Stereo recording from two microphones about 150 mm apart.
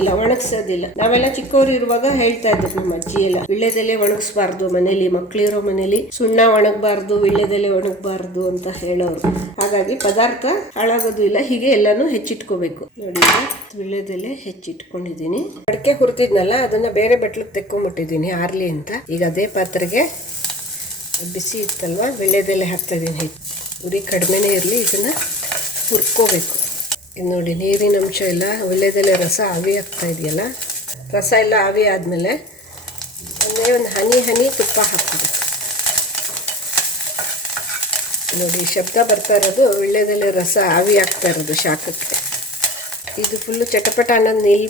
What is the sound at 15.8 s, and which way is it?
Speech, 40° left (ahead or behind).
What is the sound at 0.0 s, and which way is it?
Speech, 50° left (ahead or behind).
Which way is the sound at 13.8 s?
50° left (ahead or behind).